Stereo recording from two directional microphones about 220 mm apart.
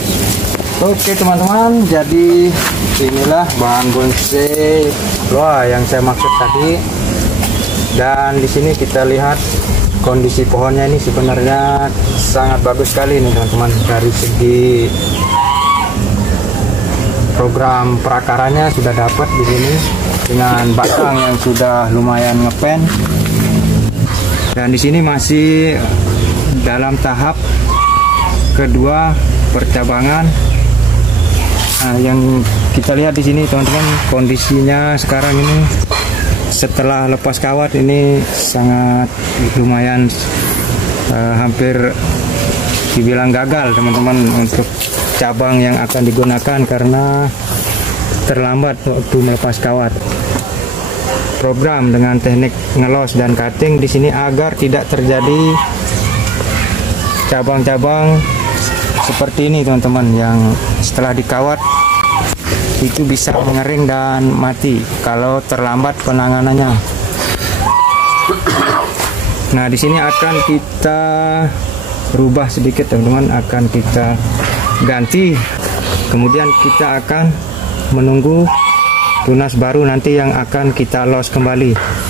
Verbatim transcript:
Oke teman-teman, jadi inilah bahan bonsai loa yang saya maksud tadi. Dan di sini kita lihat kondisi pohonnya ini sebenarnya sangat bagus sekali nih teman-teman. Dari segi program perakaranya sudah dapat di sini dengan batang yang sudah lumayan ngepen. Dan di sini masih dalam tahap kedua percabangan. Nah, yang kita lihat di sini teman-teman, kondisinya sekarang ini setelah lepas kawat ini sangat lumayan uh, hampir dibilang gagal teman-teman untuk cabang yang akan digunakan karena terlambat waktu melepas kawat. Program dengan teknik ngelos dan cutting di sini agar tidak terjadi cabang-cabang seperti ini teman-teman, yang setelah dikawat itu bisa mengering dan mati kalau terlambat penanganannya. Nah, di sini akan kita rubah sedikit teman-teman, akan kita ganti, kemudian kita akan menunggu tunas baru nanti yang akan kita los kembali.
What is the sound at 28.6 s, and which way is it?
Speech, 45° left (ahead or behind).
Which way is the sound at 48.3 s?
45° left (ahead or behind).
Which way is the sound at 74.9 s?
45° left (ahead or behind).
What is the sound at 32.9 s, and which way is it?
Speech, 35° left (ahead or behind).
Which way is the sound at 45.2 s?
45° left (ahead or behind).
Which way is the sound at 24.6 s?
45° left (ahead or behind).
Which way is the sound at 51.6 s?
45° left (ahead or behind).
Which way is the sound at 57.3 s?
35° left (ahead or behind).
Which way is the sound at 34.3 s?
50° left (ahead or behind).